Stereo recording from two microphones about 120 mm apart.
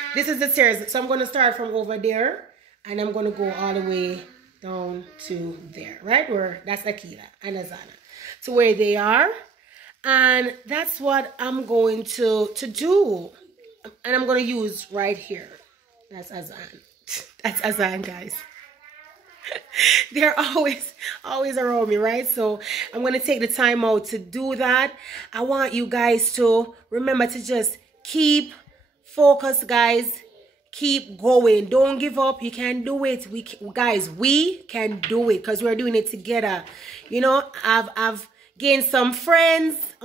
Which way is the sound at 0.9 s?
40° right (ahead or behind).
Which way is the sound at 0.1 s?
10° right (ahead or behind).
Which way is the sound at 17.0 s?
5° right (ahead or behind).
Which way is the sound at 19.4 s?
Centre (ahead or behind).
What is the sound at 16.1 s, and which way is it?
A woman's voice, 30° right (ahead or behind).